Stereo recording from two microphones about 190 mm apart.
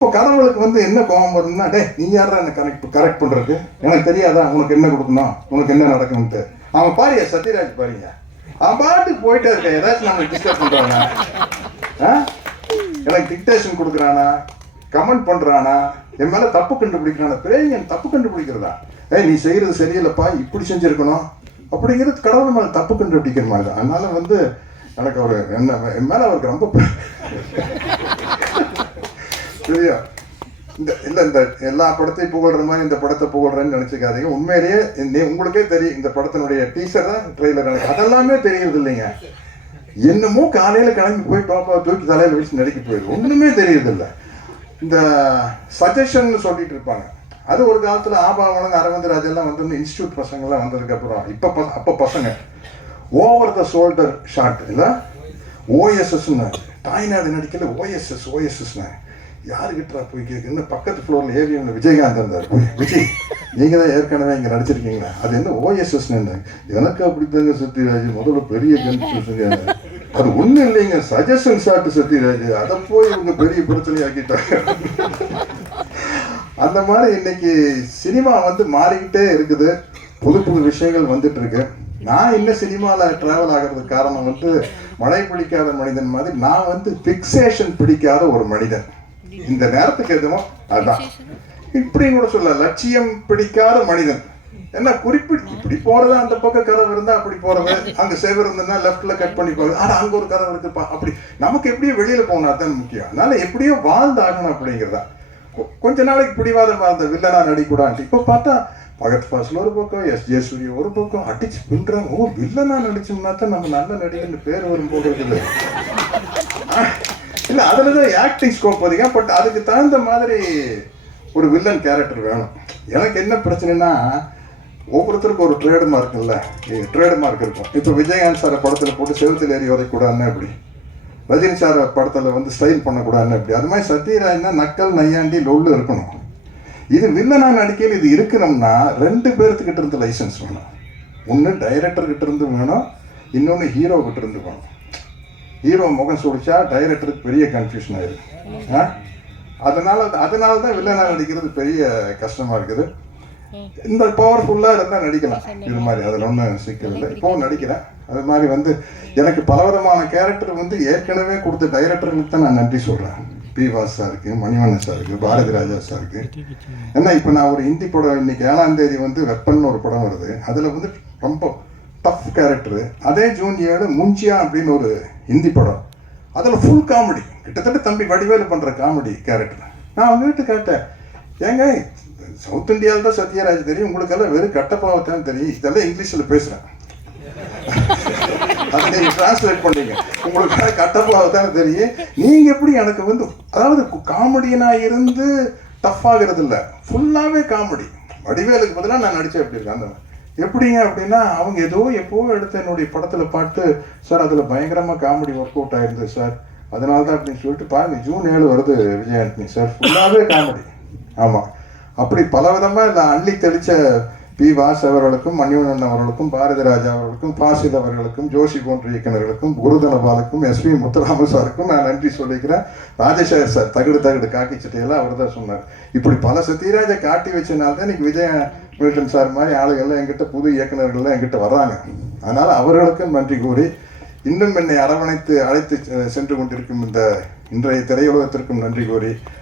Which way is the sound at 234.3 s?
35° left (ahead or behind).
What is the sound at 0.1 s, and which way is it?
A man's voice, 35° left (ahead or behind).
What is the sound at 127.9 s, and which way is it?
A man's voice, 40° left (ahead or behind).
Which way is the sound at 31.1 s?
35° left (ahead or behind).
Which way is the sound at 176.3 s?
35° left (ahead or behind).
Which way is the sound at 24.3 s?
40° left (ahead or behind).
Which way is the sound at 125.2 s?
35° left (ahead or behind).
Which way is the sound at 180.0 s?
35° left (ahead or behind).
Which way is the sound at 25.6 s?
35° left (ahead or behind).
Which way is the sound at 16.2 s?
35° left (ahead or behind).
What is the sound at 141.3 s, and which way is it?
A man's voice, 35° left (ahead or behind).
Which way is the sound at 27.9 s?
20° right (ahead or behind).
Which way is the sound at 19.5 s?
35° left (ahead or behind).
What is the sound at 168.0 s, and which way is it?
A man's voice, 35° left (ahead or behind).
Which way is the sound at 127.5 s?
50° left (ahead or behind).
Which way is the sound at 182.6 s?
35° left (ahead or behind).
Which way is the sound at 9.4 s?
35° left (ahead or behind).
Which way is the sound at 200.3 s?
35° left (ahead or behind).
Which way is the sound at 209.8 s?
30° left (ahead or behind).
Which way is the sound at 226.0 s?
35° left (ahead or behind).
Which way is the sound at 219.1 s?
35° left (ahead or behind).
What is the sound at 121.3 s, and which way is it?
A man's voice, 35° left (ahead or behind).